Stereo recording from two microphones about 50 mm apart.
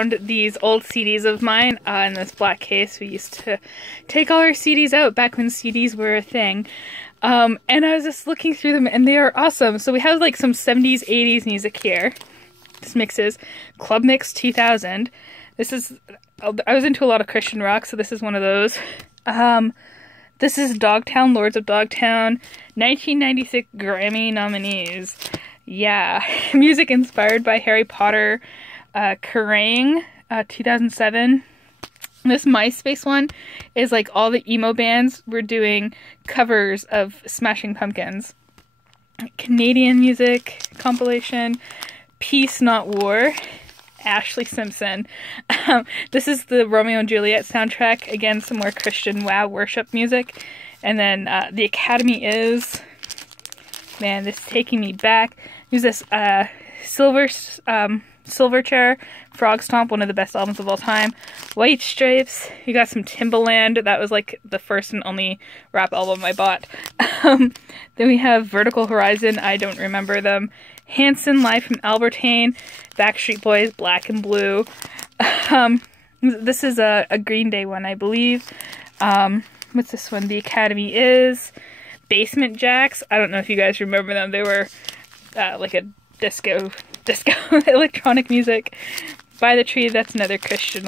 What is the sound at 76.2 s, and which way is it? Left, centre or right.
A woman's voice, left.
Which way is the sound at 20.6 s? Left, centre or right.
Left.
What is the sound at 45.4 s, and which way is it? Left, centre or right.
Speech, left.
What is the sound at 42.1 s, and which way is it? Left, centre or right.
Speech, left.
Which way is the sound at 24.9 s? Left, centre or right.
Left.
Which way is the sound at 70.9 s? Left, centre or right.
Left.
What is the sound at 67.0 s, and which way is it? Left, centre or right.
Speech, left.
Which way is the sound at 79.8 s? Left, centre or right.
Left.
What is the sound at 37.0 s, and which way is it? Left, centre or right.
Speech, left.